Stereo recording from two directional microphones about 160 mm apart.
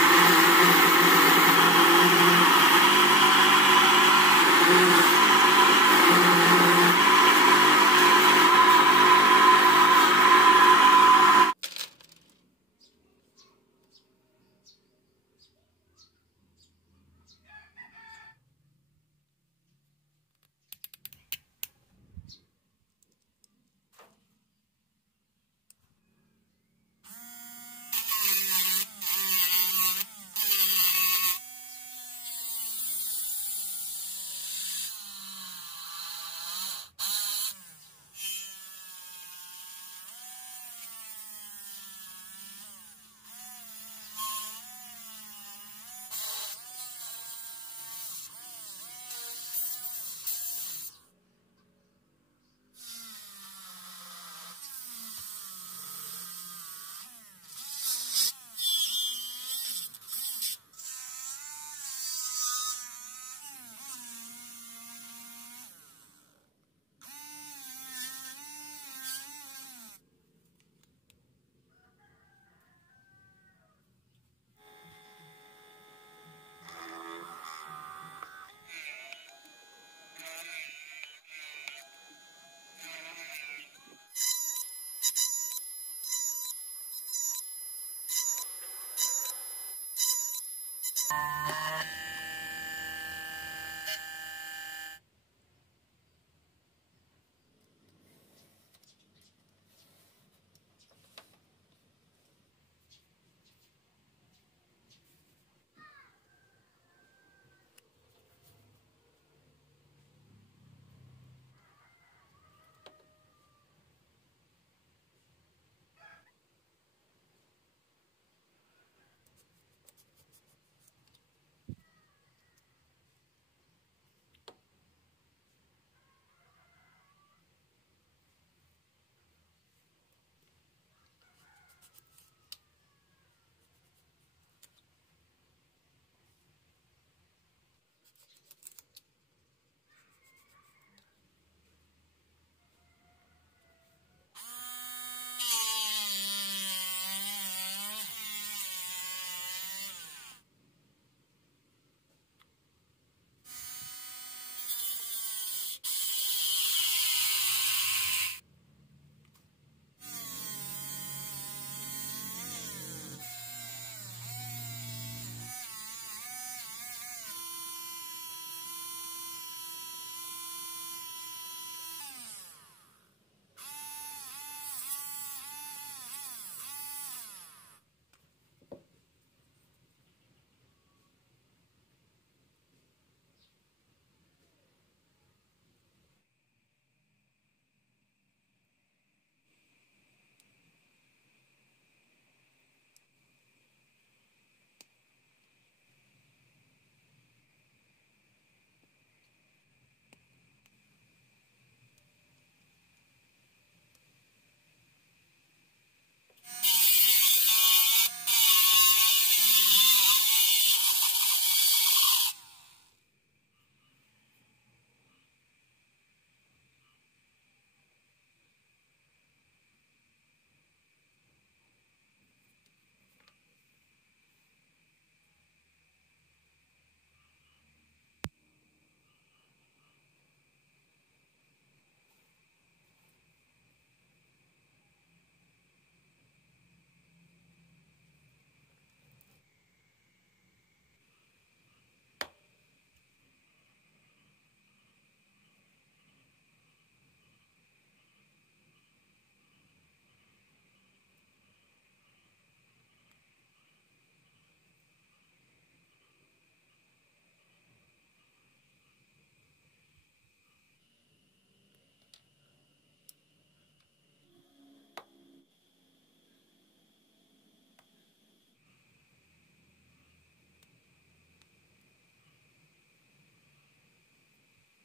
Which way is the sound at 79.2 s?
15° right (ahead or behind).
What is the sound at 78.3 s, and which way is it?
Sheep, 15° right (ahead or behind).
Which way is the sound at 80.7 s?
Centre (ahead or behind).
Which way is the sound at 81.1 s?
15° right (ahead or behind).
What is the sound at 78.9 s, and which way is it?
Music, centre (ahead or behind).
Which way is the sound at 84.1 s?
Centre (ahead or behind).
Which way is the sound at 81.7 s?
15° right (ahead or behind).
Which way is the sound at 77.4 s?
10° right (ahead or behind).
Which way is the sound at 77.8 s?
Centre (ahead or behind).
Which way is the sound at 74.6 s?
35° right (ahead or behind).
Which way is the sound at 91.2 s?
10° right (ahead or behind).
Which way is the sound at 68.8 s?
20° right (ahead or behind).